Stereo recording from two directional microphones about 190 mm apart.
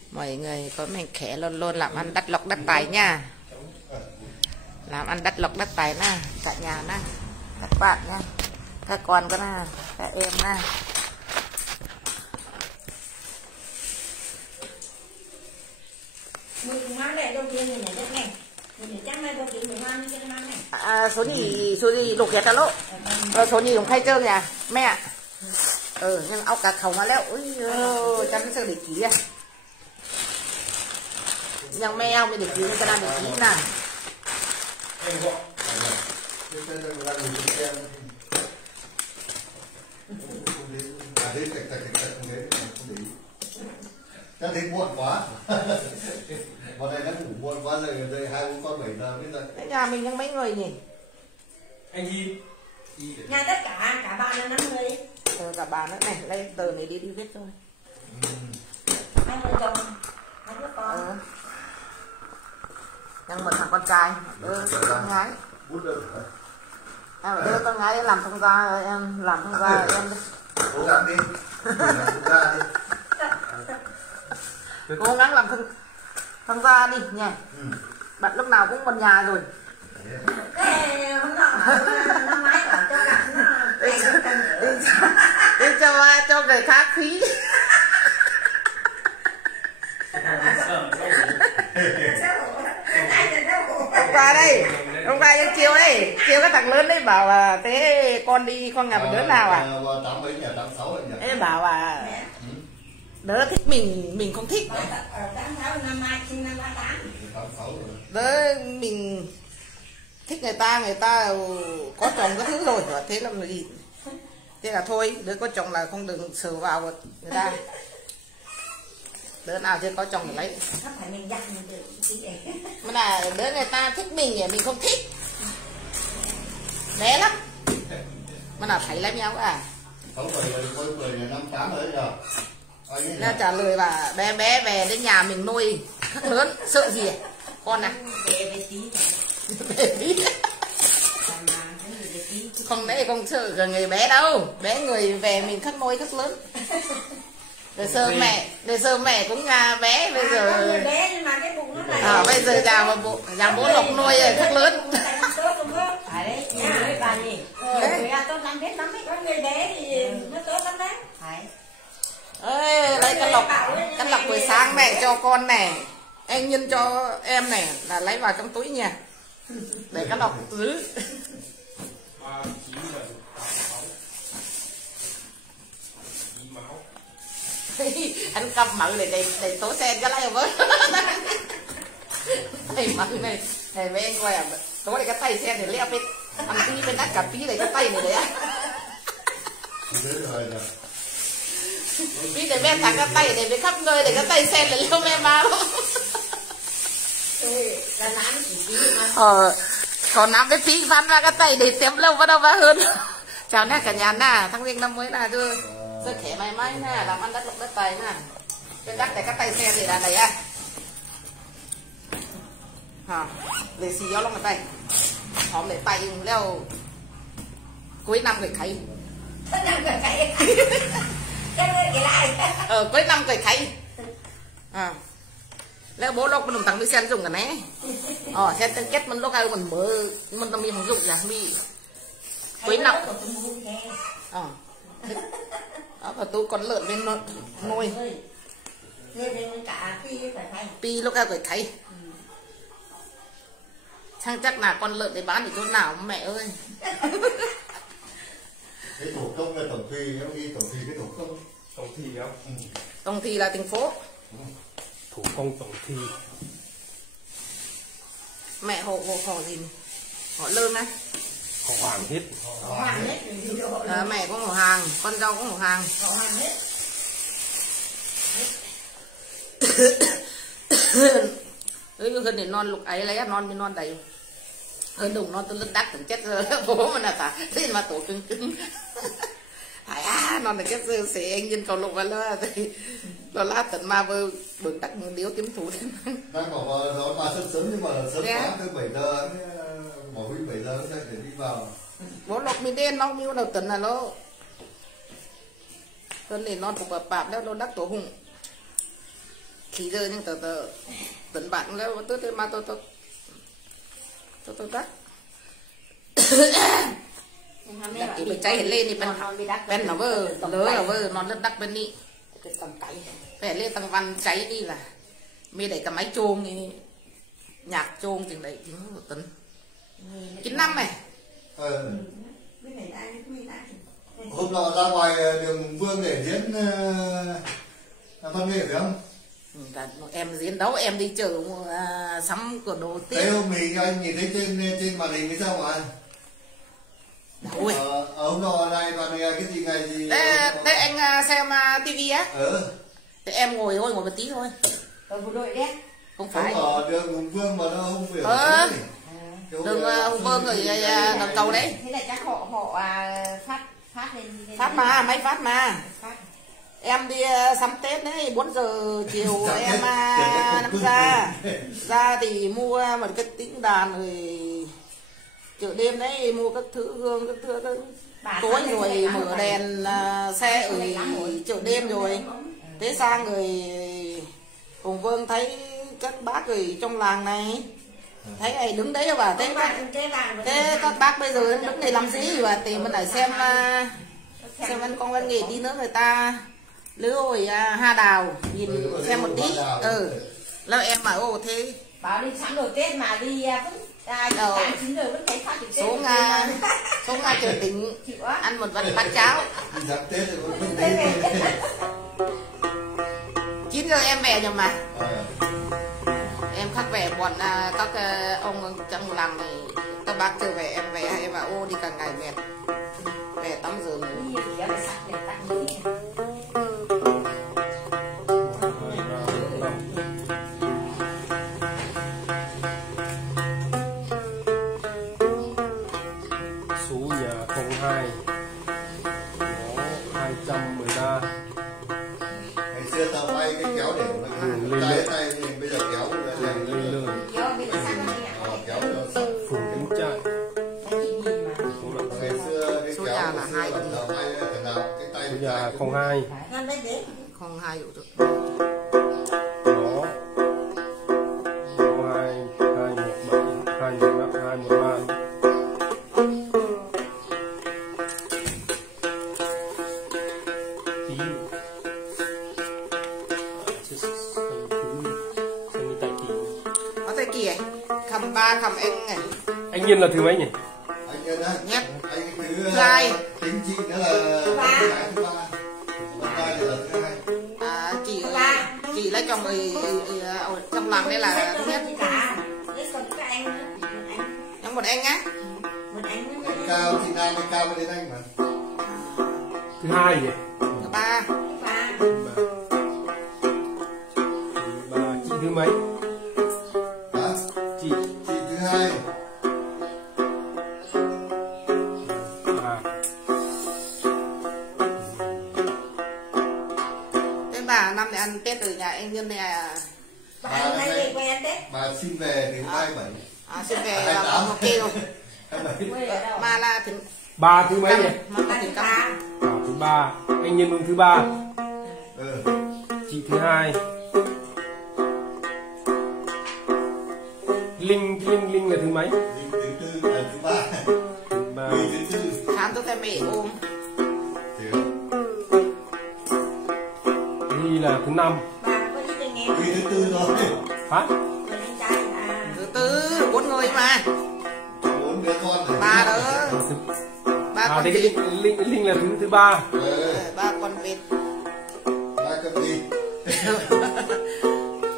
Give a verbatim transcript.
Mọi người có mình khẽ luôn luôn làm ăn đất lộc đất tài nha. Làm ăn đất lộc đất tài nè, cả nhà nè, các bạn nha, các con có nè, các em nè. À, số gì số gì lục hết lỗ, rồi số gì cũng khai trơn nha mẹ ạ. Ừ nhưng ốc cá khổng mà léo, ui chắn nó sợ để ký à. Nhưng mẹ ông để ký cho đang để ký nè. Ta thấy muộn quá. Bọn này nó ngủ muộn quá rồi, rồi hai bố con bảy giờ bây giờ. Thế nhà mình đang mấy người nhỉ? Anh Di. Nhà tất cả cả bạn là năm người. Ờ, cả bạn nữa này, lấy tờ này đi đi viết thôi. Ừ. Hai người chồng, hai đứa con. Ờ. Nhưng một thằng con trai, đưa con gái. Bút được rồi. Em phải đưa con gái làm thông gia, em làm thông gia em. Cố gắng đi. Làm thông gia đi. Cố gắng làm thông thông gia đi nha. Ừ. Bạn lúc nào cũng một nhà rồi. Cái hôm nọ nó máy bảo cho cả đi, đi, đi cho cho người khác phí. Hôm qua đây, hôm qua đến chiều đây, chiều cái thằng lớn đấy bảo là thế con đi con nhà một đứa nào à? Tám mấy nhà tám sáu rồi nhỉ? Thế bảo là đỡ thích mình mình không thích. Đỡ mình thích người ta, người ta có chồng cái thứ rồi, thế làm gì? Thế là thôi, đứa có chồng là không đừng sờ vào người ta. Đứa nào chưa có chồng thì lấy. Mà là đứa người ta thích mình thì mình không thích. Bé lắm. Mà là thấy lấy nhau à? Không phải là mười năm tám rồi giờ. Nó trả lời là bé bé về đến nhà mình nuôi khắc lớn, sợ gì à? Con à? Về tí. Về tí. Không đấy không sợ người bé đâu. Bé người về mình khắc nuôi khắc lớn. Để sơ mẹ, để sơ mẹ cũng nhà bé bây giờ. À, bé nhưng mà cái bụng nó à, bây giờ già mà bố, già bố lộc nuôi rồi khắc lớn. Phải đấy, nhà với bà nhỉ. Người ta tốt lắm biết lắm ấy, có người bé thì nó tốt lắm đấy. Phải. Ê, lấy cái lọc, cái lọc buổi sáng này cho con này, anh nhân cho em này là lấy vào trong túi nha, để cái lọc giữ. Anh cầm mận này để để tố sen cho lấy với. Thầy mận này, thầy với anh quay à, tố này cái tay sen để leo bên, ăn tí bên đất cả tí này cái tay này đấy á. Vì để bên thằng cái tay để bên khắp nơi để cái tay sen để leo men ba luôn. Ờ, còn nắm cái phí văn ra cái tay để xem lâu vào đâu vào hơn. Chào nè cả nhà nè, tháng riêng năm mới là chưa rất khỏe may mắn nè, làm ăn đất lộc đất tài nè. Cái đất để cái tay sen thì là này à. Hả, để xì gió lông cái tay. Hòm để tay leo cuối năm người thấy. Cuối năm người thấy. Ờ cuối năm người thấy. À. Lẽ bố lộc mình thằng đi sen dùng cái này. Ờ sen tân kết mình lúc ai mình mở mình tao mi không dùng là mi cuối năm. Ờ. Đó và tôi còn lợn bên nuôi. Pi lúc ai người thấy. Chắc chắc là con lợn để bán ở chỗ nào mẹ ơi. Cái tổ công là tổng thùy, em đi tổng thùy cái tổ công. Tổng thùy không? Ừ. Tổng thùy là thành phố. Ừ. Thủ công tổng thùy. Mẹ hộ hộ họ gì? Họ Lơn á? Họ Hoàng hết. Họ Hoàng hết. À, mẹ có họ Hàng, con dâu có họ Hàng. Họ Hoàng hết. Ơi hơn để non lục ấy lấy non với non đầy. Hơn đùng non tôi lứt đắt từng chết rồi. Bố mà là phải thế mà tổ cứng cứng. Phải à non là chết rồi sẽ anh nhân cầu lục vào đó thì nó lá tận ma vơ bừng tắc điếu tím thủ. Đang bảo nó mà sớm sớm nhưng mà sớm quá tới bảy giờ bỏ huy bảy giờ để đi vào. Bố lục mình đen nó nhiêu đầu tuần là nó ตอนนี้นอนปุบปับปับแล้วเราดักตัวหุ่งขี่เดินยังตัวตัวตื่นบันแล้วตัวตัวมาตัวตัวตัวตัวดักดักอีกใจเห็นเล่นี่เป็นเป็นหนาวเวอร์เลยหนาวเวอร์นอนแล้วดักเป็นนี่เป็นตังไก่แผ่เล่ตั้งวันใจนี่แหละมีได้กับไม้โจงนี่หยาดโจงจึงได้ถึงตื่นกินน้ำไหมhôm nọ ra ngoài đường Vương để diễn uh, văn nghệ phải không? Em diễn đấu em đi chợ uh, sắm của đồ tiếp. Thế hôm mình anh nhìn thấy trên trên màn hình cái sao mà? Ui. Ờ, hôm nọ này toàn cái gì ngày gì? Thế, thế anh uh, xem uh, tivi á? Ừ. Thế em ngồi thôi, ngồi một tí thôi. Ở bộ đội đấy? Không phải. Không ở đường Hùng Vương mà nó không phải ở đấy. Đường uh, Hùng Vương rồi uh, đường cầu đấy. Thế là chắc họ họ uh, phát phát lên, lên phát mà máy phát mà phát. Em đi uh, sắm Tết đấy bốn giờ chiều em uh, năm ra ra thì mua một cái tĩnh đàn rồi chợ đêm đấy mua các thứ hương các thứ các tối rồi mở đèn uh, xe ở chợ đêm rồi thế sang người Hùng Vương thấy các bác người trong làng này thấy này đứng đấy bà thế bác, thế các bác bây giờ đứng đây làm gì và thì mình lại xem xem văn con văn nghệ tí nữa người ta lứa hồi ha đào nhìn xem một tí ừแล้วem mà ô thế bảo đi sắm đồ Tết mà đi vẫn chín rồi vẫn thấy phát được số nga số nga trời tỉnh ăn một phần bát cháo chín giờ em về rồi mà em khắc về bọn uh, các uh, ông trong làng này các bác chưa về em về em bảo ô đi cả ngày mệt về tắm rửa số nhà không hai có hai trăm mười ba ngày xưa tao bay cái kéo để nó tay tay bây giờ kéo lên lên kéo phủ cánh trại số nhà là hai số nhà không hai không hai đó hai hai một bảy hai một năm hai một ba cầm ba cầm anh này anh Nhiên là thứ mấy nhỉ? Anh Nhiên á nhé anh thứ hai tính chị nữa là ba thứ ba ba là thứ hai à chị ba chị lấy chồng người trong làng đây là thứ nhất trong một anh á anh cao chị Nam anh cao lên anh mà thứ hai nhỉ thứ ba ba chị thứ mấy bà năm này ăn Tết ở nhà anh Nhân này à? Bà hôm nay về quê ăn Tết. Bà xin về thì hai bảy. À xin về là ok rồi. Mà là thứ ba thứ mấy nhỉ? Mà là thứ ba. Thứ ba. Anh Nhân thứ ba. Ừ. Chị thứ hai. Linh Linh Linh là thứ mấy? Linh thứ tư là thứ ba. Thứ ba. Thứ tư. Khám tôi phải mẹ ôm. Đi là thứ năm. Đi thứ tư rồi. Hả? Thứ tư bốn người mà. Bốn đứa con. Ba đứa. Ba à, con vịt. Linh, Linh Linh là thứ thứ ba. Ừ. Ba con vịt. Ba con vịt.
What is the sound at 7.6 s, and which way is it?
A woman's voice, 15° left (ahead or behind).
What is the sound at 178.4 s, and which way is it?
Speech, centre (ahead or behind).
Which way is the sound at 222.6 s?
Centre (ahead or behind).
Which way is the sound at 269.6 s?
Centre (ahead or behind).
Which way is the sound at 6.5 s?
20° right (ahead or behind).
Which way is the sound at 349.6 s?
Centre (ahead or behind).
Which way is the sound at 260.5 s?
Centre (ahead or behind).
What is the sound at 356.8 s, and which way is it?
A woman's voice, centre (ahead or behind).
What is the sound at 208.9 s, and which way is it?
A woman's voice, centre (ahead or behind).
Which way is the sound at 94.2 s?
15° left (ahead or behind).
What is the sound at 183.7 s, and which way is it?
Speech, 5° right (ahead or behind).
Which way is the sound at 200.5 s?
25° left (ahead or behind).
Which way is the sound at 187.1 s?
Centre (ahead or behind).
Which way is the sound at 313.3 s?
Centre (ahead or behind).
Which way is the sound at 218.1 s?
5° left (ahead or behind).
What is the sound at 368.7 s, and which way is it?
A woman's voice, centre (ahead or behind).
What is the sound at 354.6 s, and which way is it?
A woman's voice, centre (ahead or behind).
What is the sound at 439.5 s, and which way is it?
Music, 15° right (ahead or behind).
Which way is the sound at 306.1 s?
Centre (ahead or behind).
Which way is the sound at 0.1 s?
Centre (ahead or behind).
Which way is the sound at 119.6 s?
Centre (ahead or behind).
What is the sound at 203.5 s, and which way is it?
Speech, 10° left (ahead or behind).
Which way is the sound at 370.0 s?
Centre (ahead or behind).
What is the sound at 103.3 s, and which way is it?
A woman's voice, 10° left (ahead or behind).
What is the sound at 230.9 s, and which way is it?
Music, 25° right (ahead or behind).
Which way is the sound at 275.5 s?
Centre (ahead or behind).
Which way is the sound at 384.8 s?
Centre (ahead or behind).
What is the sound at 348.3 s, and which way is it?
A woman's voice, centre (ahead or behind).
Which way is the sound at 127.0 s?
Centre (ahead or behind).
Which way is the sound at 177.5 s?
Centre (ahead or behind).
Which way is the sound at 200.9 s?
10° left (ahead or behind).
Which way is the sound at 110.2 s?
Centre (ahead or behind).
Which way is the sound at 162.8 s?
Centre (ahead or behind).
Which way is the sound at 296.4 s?
Centre (ahead or behind).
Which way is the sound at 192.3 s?
Centre (ahead or behind).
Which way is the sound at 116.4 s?
Centre (ahead or behind).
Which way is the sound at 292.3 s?
Centre (ahead or behind).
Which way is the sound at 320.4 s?
Centre (ahead or behind).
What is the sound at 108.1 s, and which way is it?
A woman's voice, centre (ahead or behind).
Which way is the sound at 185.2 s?
Centre (ahead or behind).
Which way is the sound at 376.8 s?
Centre (ahead or behind).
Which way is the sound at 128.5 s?
5° left (ahead or behind).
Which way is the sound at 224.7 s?
Centre (ahead or behind).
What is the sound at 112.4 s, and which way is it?
A woman's voice, centre (ahead or behind).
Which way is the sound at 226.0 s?
Centre (ahead or behind).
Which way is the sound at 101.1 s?
10° left (ahead or behind).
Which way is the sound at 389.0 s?
Centre (ahead or behind).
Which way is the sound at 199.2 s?
5° left (ahead or behind).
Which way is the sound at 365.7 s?
Centre (ahead or behind).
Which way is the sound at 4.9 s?
Centre (ahead or behind).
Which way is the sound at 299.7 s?
Centre (ahead or behind).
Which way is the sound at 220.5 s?
Centre (ahead or behind).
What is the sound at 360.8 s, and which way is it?
A woman's voice, centre (ahead or behind).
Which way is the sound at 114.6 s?
Centre (ahead or behind).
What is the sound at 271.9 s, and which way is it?
A man's voice, centre (ahead or behind).